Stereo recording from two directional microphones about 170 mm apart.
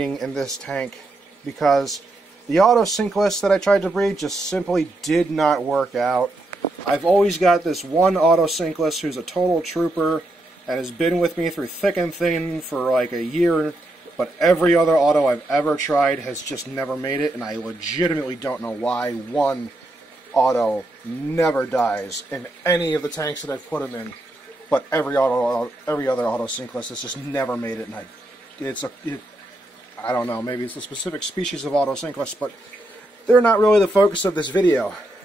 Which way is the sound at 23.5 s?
10° left (ahead or behind).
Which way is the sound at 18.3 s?
20° left (ahead or behind).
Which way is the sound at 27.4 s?
10° left (ahead or behind).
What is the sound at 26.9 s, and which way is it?
Speech, 25° left (ahead or behind).